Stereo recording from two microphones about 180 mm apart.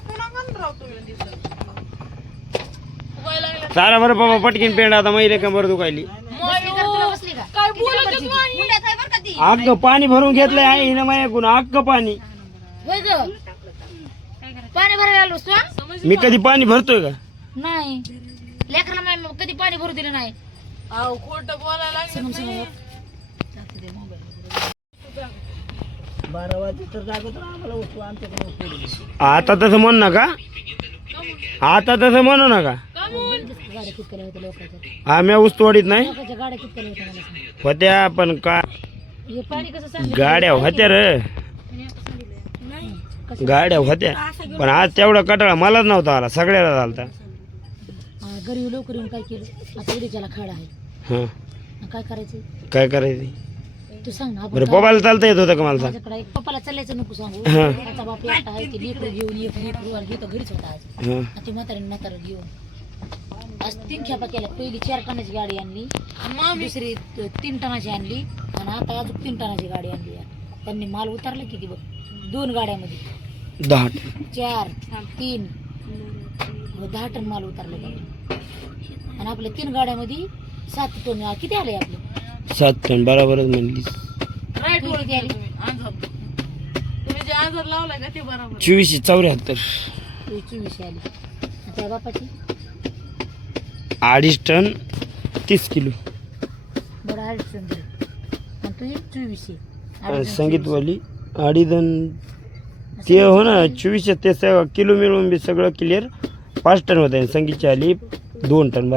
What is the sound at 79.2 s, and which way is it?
Speech, 20° right (ahead or behind).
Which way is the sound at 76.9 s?
20° right (ahead or behind).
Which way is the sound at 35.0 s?
15° right (ahead or behind).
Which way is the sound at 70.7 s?
20° right (ahead or behind).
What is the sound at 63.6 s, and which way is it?
Speech, 65° right (ahead or behind).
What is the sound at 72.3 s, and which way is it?
Speech, 20° right (ahead or behind).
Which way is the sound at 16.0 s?
35° right (ahead or behind).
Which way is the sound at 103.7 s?
Centre (ahead or behind).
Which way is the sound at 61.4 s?
80° right.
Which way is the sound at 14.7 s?
55° right (ahead or behind).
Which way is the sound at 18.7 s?
80° right.